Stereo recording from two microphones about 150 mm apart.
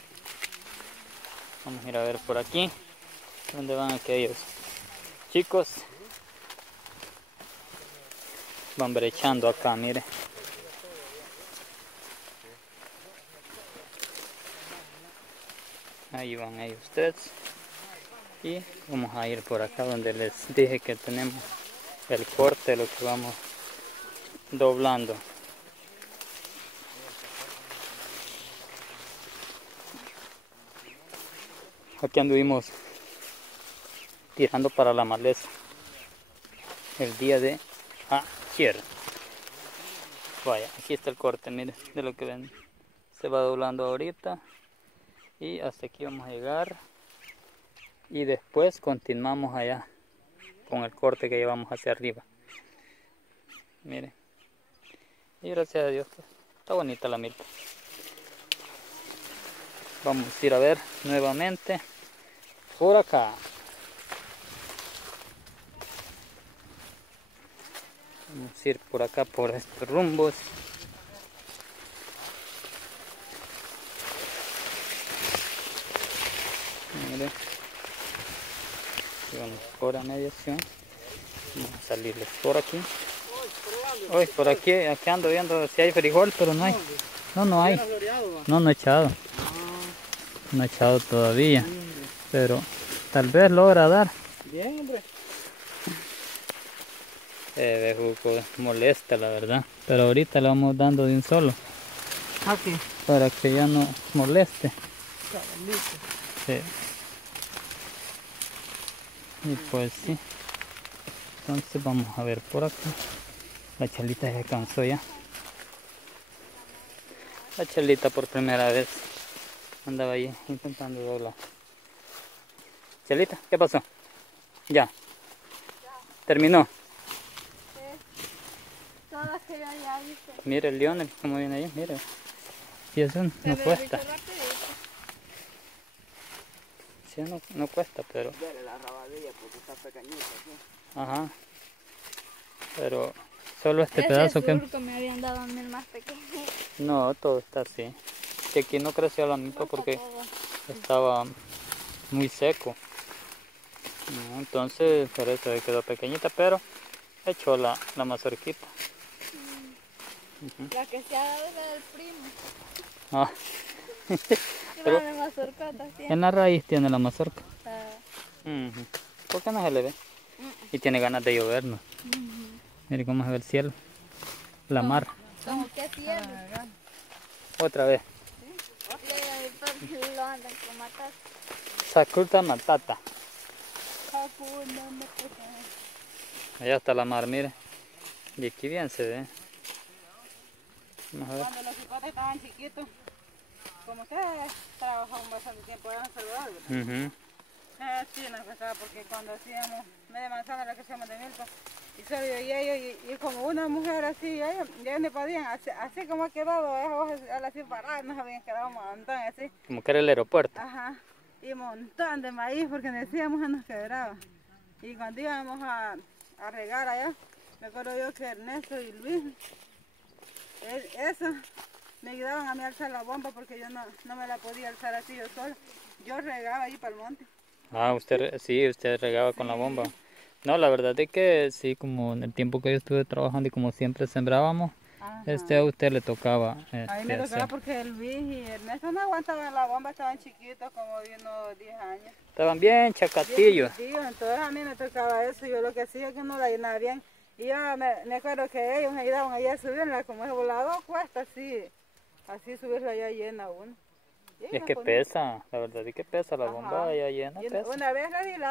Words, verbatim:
Vamos a ir a ver por aquí dónde van aquellos chicos. Van brechando acá, mire. Ahí van ahí ustedes. Y vamos a ir por acá donde les dije que tenemos el corte, lo que vamos doblando. Aquí anduvimos tirando para la maleza el día de ayer. Vaya, aquí está el corte, miren, de lo que ven. Se va doblando ahorita y hasta aquí vamos a llegar. Y después continuamos allá con el corte que llevamos hacia arriba. Miren. Y gracias a Dios, pues, está bonita la milpa. Vamos a ir a ver nuevamente por acá. Vamos a ir por acá por estos rumbos. Miren. Vamos por a mediación. Vamos a salirles por aquí. Hoy por aquí, aquí ando viendo si hay frijol, pero no hay. No, no hay. No, no he echado. No he echado todavía. Pero tal vez logra dar. Bien, hombre. Eh, bejuco molesta, la verdad. Pero ahorita le vamos dando de un solo. Aquí. Para que ya no moleste. Sí. Y pues sí. Entonces vamos a ver por acá. La Chalita se cansó ya. La Chalita por primera vez andaba ahí intentando doblar. Chalita, ¿qué pasó? Ya. Ya. ¿Terminó? Sí. Todo que ya, ya hice. Mire el Lionel como viene ahí, mire. Y eso no cuesta. Sí, no, no cuesta, pero... la rabadilla porque está pequeñita, ¿sí? Ajá. Pero solo este ese pedazo que... me habían dado a mí más pequeño. No, todo está así. Que aquí no creció la milpa porque todo estaba muy seco. No, entonces por eso quedó pequeñita, pero echó la, la mazorquita. Mm. Uh-huh. La que se ha dado es la del primo. Ah. Pero en la raíz tiene la mazorca. Uh, uh-huh. ¿Por qué no se le ve? Uh-uh. Y tiene ganas de llover, ¿no? Uh-huh. Mire cómo se ve el cielo. La mar. ¿Cómo qué cielo? Otra vez. ¿Sí? Lo andan con matata. Sakuta matata. Allá está la mar, mire. Y aquí bien se ve. Vamos a ver. Cuando los cipotes estaban chiquitos, como usted trabajó bastante tiempo en El Salvador, ¿verdad? Uh-huh. Eh, sí, nos costaba porque cuando hacíamos media manzana, la que hacíamos de milpa, y solo yo y ellos, y, y como una mujer así, ellos, ellos no podían, así, así como ha quedado, esas hojas así paradas, nos habían quedado un montón así. Como que era el aeropuerto. Ajá, y un montón de maíz porque decíamos que nos quebraba. Y cuando íbamos a, a regar allá, me acuerdo yo que Ernesto y Luis, él, eso, me ayudaban a mí a alzar la bomba porque yo no, no me la podía alzar así yo sola. Yo regaba ahí para el monte. Ah, usted sí, usted regaba sí. Con la bomba. No, la verdad es que sí, como en el tiempo que yo estuve trabajando y como siempre sembrábamos, ajá, este a usted le tocaba. Este, a mí me tocaba hacer. Porque Luis y Ernesto no aguantaban la bomba, estaban chiquitos, como de unos diez años. Estaban bien chacatillos. Bien, entonces a mí me tocaba eso, yo lo que hacía es que no la llenaba bien. Y yo me, me acuerdo que ellos me ayudaban allá a subirla, como es volado, cuesta así, así subirla ya llena uno. Y es que ponía. Pesa, la verdad es que pesa, la bomba ya llena, y pesa. Una vez la di la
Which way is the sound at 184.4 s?
55° right (ahead or behind).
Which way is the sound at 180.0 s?
15° right (ahead or behind).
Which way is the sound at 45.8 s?
10° left (ahead or behind).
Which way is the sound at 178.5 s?
20° left (ahead or behind).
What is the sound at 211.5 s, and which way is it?
Speech, 10° left (ahead or behind).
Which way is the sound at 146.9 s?
20° right (ahead or behind).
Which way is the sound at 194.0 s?
45° right (ahead or behind).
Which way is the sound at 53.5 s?
30° left (ahead or behind).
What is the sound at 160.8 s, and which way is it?
Speech, 50° right (ahead or behind).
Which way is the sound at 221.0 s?
20° left (ahead or behind).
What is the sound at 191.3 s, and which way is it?
Speech, 45° right (ahead or behind).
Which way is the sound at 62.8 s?
30° left (ahead or behind).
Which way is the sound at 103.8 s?
35° left (ahead or behind).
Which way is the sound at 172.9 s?
Centre (ahead or behind).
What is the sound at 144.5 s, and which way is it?
Speech, 75° right (ahead or behind).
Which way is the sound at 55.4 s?
Centre (ahead or behind).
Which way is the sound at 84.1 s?
5° left (ahead or behind).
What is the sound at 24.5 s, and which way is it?
Speech, 5° left (ahead or behind).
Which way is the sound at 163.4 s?
60° left (ahead or behind).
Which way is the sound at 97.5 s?
65° left (ahead or behind).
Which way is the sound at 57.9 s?
50° left (ahead or behind).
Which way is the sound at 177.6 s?
15° left (ahead or behind).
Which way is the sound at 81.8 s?
15° left (ahead or behind).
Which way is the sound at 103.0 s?
25° left (ahead or behind).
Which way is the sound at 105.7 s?
5° right (ahead or behind).